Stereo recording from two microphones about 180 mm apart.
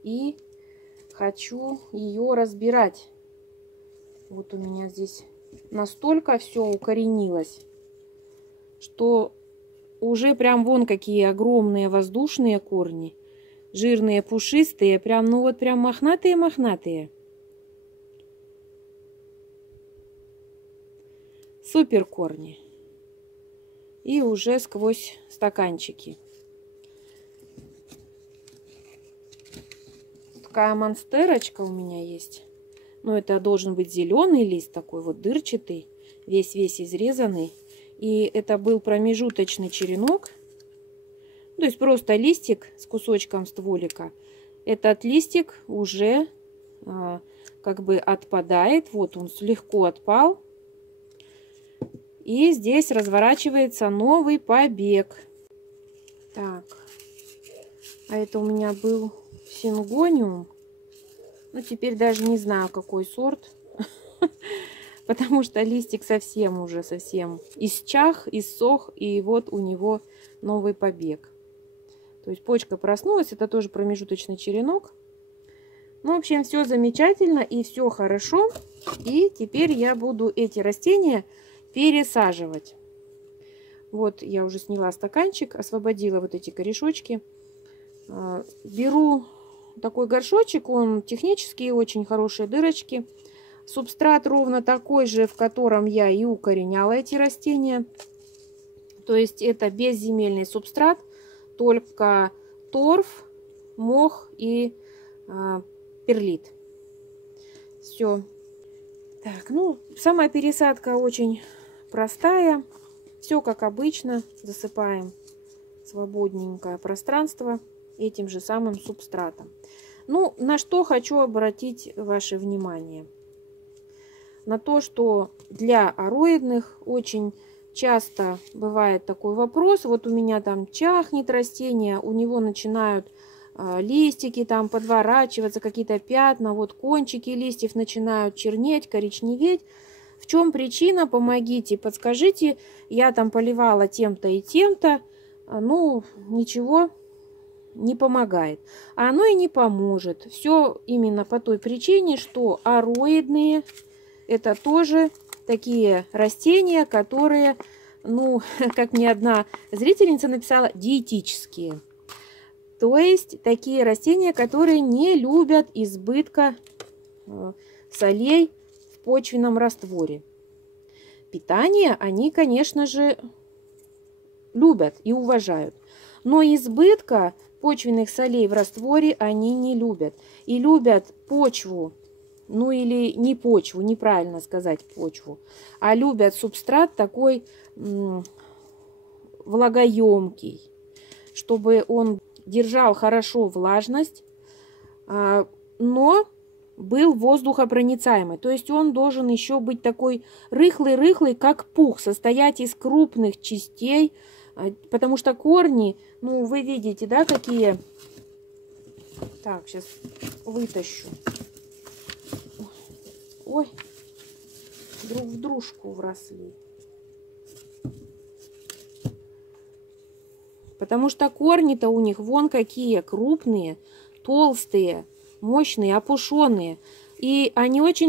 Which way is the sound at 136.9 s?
45° right (ahead or behind).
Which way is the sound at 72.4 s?
45° right (ahead or behind).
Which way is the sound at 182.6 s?
45° right (ahead or behind).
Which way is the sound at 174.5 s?
50° right (ahead or behind).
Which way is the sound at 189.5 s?
50° right (ahead or behind).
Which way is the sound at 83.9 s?
50° right (ahead or behind).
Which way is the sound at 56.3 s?
55° right (ahead or behind).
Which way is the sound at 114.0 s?
50° right (ahead or behind).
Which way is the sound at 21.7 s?
50° right (ahead or behind).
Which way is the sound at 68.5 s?
50° right (ahead or behind).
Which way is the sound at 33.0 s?
50° right (ahead or behind).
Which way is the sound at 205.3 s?
50° right (ahead or behind).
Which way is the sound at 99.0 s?
50° right (ahead or behind).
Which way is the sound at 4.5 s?
55° right (ahead or behind).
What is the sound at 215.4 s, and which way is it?
Speech, 50° right (ahead or behind).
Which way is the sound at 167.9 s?
50° right (ahead or behind).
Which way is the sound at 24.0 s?
50° right (ahead or behind).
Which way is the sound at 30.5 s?
50° right (ahead or behind).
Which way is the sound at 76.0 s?
50° right (ahead or behind).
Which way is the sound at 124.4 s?
45° right (ahead or behind).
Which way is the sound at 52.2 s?
50° right (ahead or behind).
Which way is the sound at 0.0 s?
55° right (ahead or behind).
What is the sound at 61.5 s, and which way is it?
Speech, 50° right (ahead or behind).